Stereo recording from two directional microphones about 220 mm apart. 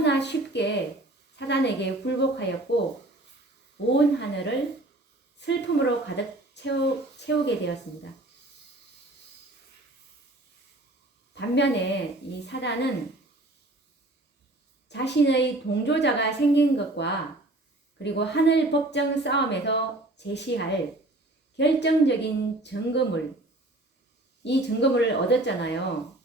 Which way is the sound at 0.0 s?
50° left (ahead or behind).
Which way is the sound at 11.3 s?
50° left (ahead or behind).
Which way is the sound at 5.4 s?
50° left (ahead or behind).